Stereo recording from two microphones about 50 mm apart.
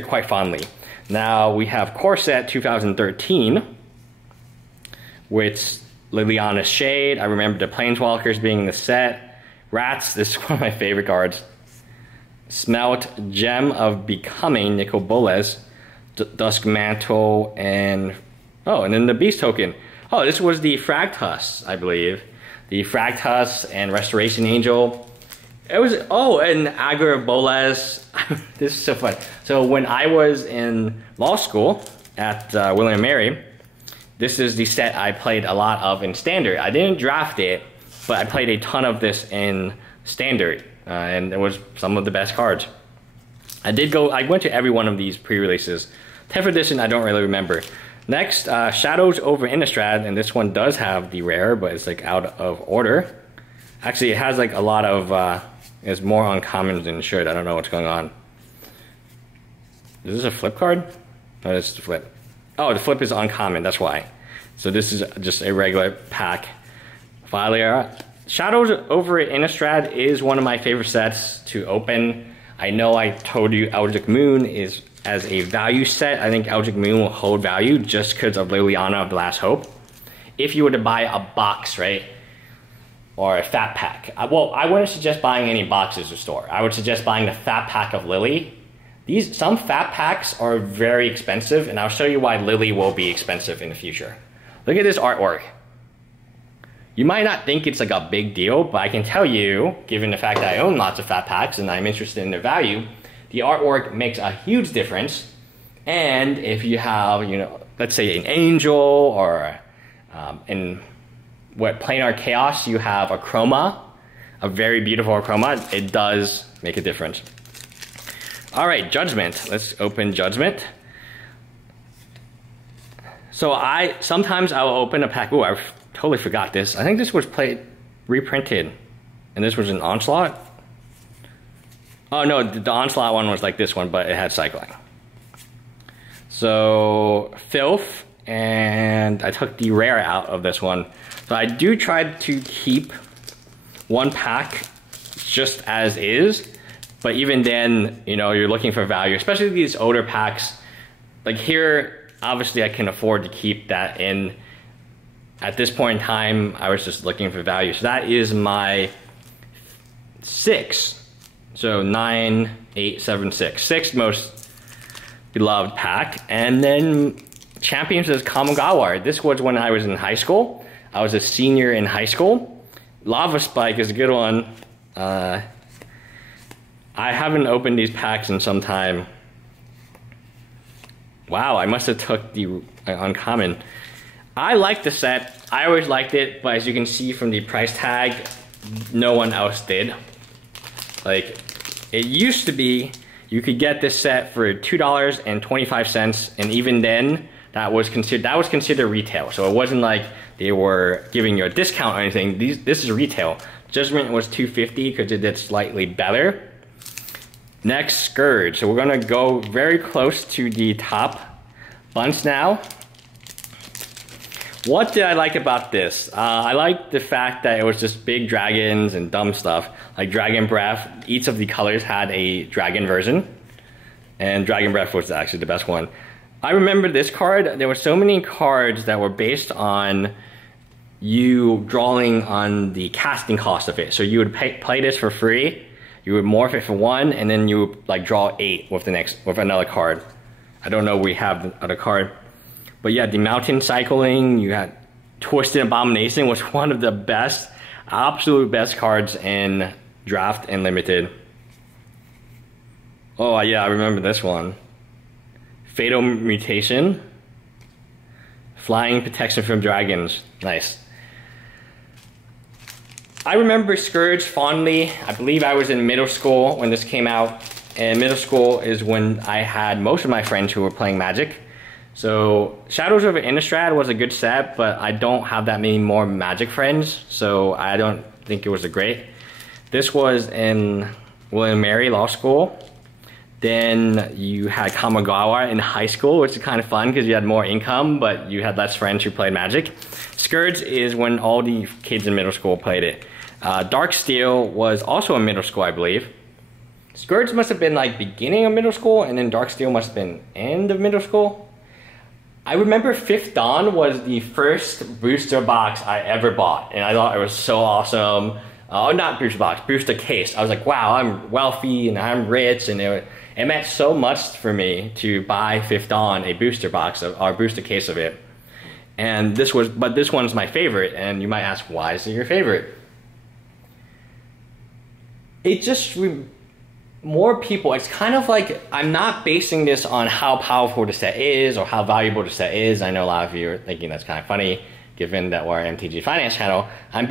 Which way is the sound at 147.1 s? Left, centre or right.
Right.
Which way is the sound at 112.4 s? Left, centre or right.
Right.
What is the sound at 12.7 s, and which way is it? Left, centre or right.
Speech, right.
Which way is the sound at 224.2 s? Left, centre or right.
Right.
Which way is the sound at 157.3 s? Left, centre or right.
Right.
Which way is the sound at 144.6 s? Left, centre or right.
Right.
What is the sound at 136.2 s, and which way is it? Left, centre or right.
Speech, right.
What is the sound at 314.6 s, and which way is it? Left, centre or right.
Speech, right.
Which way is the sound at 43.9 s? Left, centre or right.
Right.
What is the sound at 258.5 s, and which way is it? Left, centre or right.
Speech, right.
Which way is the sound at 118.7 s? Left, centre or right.
Right.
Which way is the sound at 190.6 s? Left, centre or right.
Right.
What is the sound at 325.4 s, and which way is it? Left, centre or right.
Speech, right.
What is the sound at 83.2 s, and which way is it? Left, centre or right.
Speech, right.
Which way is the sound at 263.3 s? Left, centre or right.
Right.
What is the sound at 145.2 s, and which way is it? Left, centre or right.
Speech, right.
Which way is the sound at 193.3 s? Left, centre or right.
Right.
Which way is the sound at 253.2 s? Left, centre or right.
Right.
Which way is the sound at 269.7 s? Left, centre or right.
Right.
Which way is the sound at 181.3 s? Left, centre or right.
Right.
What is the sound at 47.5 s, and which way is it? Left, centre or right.
Speech, centre.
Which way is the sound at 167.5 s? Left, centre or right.
Right.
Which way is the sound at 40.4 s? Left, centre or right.
Right.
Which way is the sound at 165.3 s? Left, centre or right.
Right.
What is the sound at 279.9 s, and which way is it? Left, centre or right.
Speech, right.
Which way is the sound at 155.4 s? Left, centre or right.
Right.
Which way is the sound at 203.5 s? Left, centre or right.
Right.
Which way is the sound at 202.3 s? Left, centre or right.
Right.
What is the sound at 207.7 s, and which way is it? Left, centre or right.
Speech, right.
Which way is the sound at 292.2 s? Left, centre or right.
Right.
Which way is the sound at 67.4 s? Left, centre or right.
Right.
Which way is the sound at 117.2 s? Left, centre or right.
Centre.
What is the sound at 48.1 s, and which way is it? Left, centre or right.
Speech, right.